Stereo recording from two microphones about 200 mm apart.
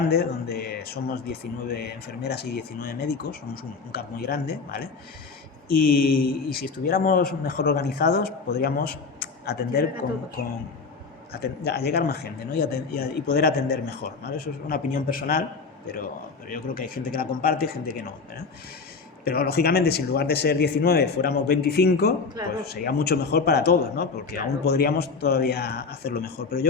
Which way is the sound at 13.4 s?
50° left (ahead or behind).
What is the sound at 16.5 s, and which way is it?
A man's voice, 45° left (ahead or behind).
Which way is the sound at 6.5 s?
50° left (ahead or behind).